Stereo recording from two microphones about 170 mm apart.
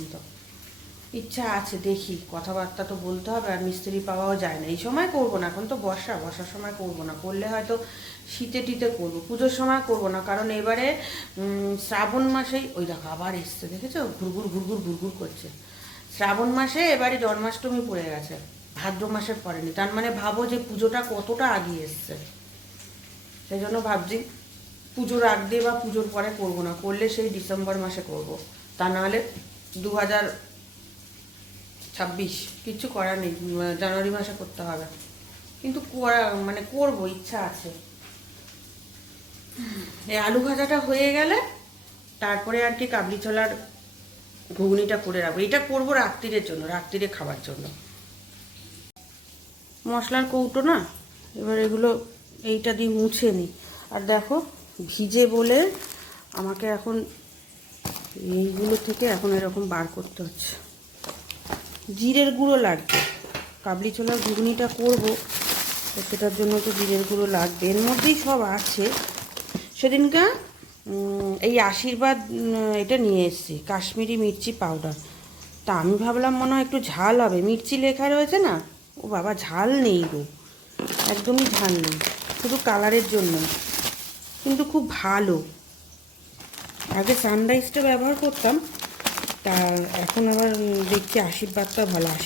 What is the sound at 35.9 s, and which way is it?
A woman's voice, centre (ahead or behind).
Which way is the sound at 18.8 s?
Centre (ahead or behind).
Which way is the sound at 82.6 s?
20° right (ahead or behind).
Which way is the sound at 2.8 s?
Centre (ahead or behind).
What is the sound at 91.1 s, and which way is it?
Speech, 50° left (ahead or behind).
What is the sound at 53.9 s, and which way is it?
Speech, 20° left (ahead or behind).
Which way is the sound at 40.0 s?
Centre (ahead or behind).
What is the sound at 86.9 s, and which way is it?
Speech, 45° left (ahead or behind).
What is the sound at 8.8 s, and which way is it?
Speech, centre (ahead or behind).